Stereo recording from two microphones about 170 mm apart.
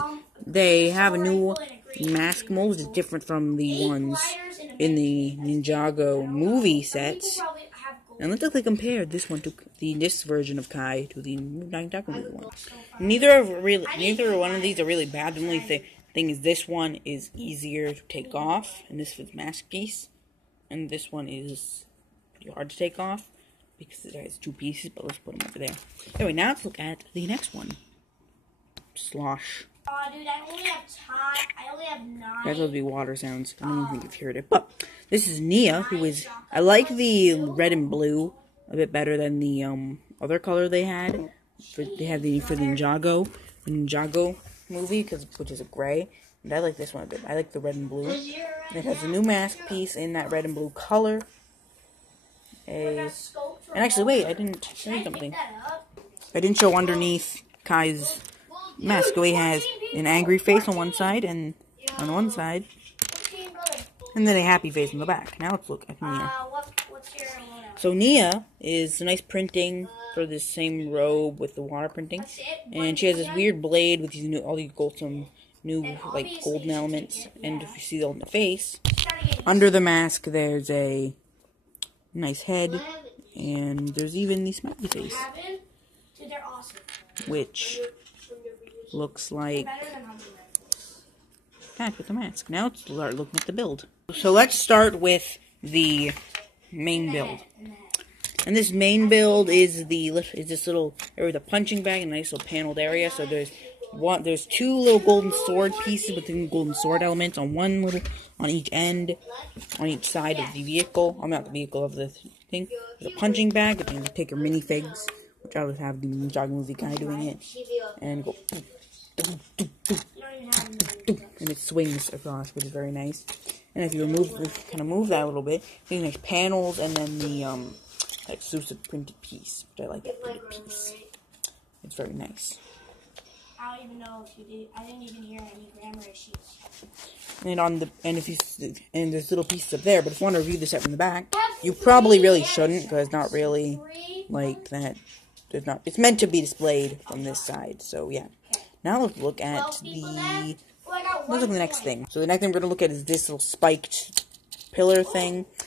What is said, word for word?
They have a new mask mold. It's different from the ones in the Ninjago movie sets. And let's quickly compare this one to the this version of Kai to the Ninjago movie one. Neither of really, neither one of these are really bad. The only th thing is this one is easier to take off, and this is mask piece, and this one is pretty hard to take off because it has two pieces. But let's put them over there. Anyway, now let's look at the next one. Slosh. Oh, dude, I only have time. I only have nine. That's supposed to be water sounds. I don't think you've heard it. But this is Nia, who is. I like the red and blue a bit better than the um other color they had. For, they had the for the Ninjago, Ninjago movie, because which is a gray. And I like this one a bit. I like the red and blue. And it has a new mask piece in that red and blue color. A and actually, wait, I didn't say something. I didn't show underneath Kai's mask. So he has an angry face on one side and on one side, and then a happy face on the back. Now let's look at Nia. So Nia is a nice printing for this same robe with the water printing, and she has this weird blade with these new, all these gold, some new like golden elements. And if you see on the face, under the mask, there's a nice head, and there's even the smiley face, which looks like that with the mask. Now let's start looking at the build. So let's start with the main build. And this main build is the is this little area with a punching bag, and a nice little paneled area. So there's one, there's two little golden sword pieces with the golden sword elements on one little on each end, on each side of the vehicle. I'm not the vehicle of the thing. There's a punching bag. You can take your minifigs, which I would have the Ninjago movie guy doing it, and go. And it swings across, which is very nice. And if you remove, kind of move that a little bit, you can make panels, and then the um, exclusive printed piece, which I like that printed piece. It's very nice. I don't even know if you did. I didn't even hear any grammar issues. And on the and if you and there's little pieces up there, but if you want to review the set from the back, you probably really shouldn't, because it's not really like that. There's not. It's meant to be displayed from this side. So yeah. Now let's look at the. Let's look at the next thing. So the next thing we're gonna look at is this little spiked pillar thing.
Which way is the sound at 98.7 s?
15° right (ahead or behind).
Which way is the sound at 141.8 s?
5° left (ahead or behind).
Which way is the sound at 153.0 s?
5° left (ahead or behind).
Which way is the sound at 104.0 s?
10° right (ahead or behind).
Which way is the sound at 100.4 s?
Centre (ahead or behind).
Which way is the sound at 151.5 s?
20° left (ahead or behind).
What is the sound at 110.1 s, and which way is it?
Speech, 5° right (ahead or behind).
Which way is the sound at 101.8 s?
5° right (ahead or behind).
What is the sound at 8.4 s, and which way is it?
Speech, 5° right (ahead or behind).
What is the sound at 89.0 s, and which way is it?
Speech, 5° left (ahead or behind).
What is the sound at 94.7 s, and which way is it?
Speech, 10° left (ahead or behind).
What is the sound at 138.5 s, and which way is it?
Speech, 15° right (ahead or behind).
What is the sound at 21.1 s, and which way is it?
Speech, 10° right (ahead or behind).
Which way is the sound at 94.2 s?
20° left (ahead or behind).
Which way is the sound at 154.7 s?
5° left (ahead or behind).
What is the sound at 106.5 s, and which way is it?
Speech, 35° right (ahead or behind).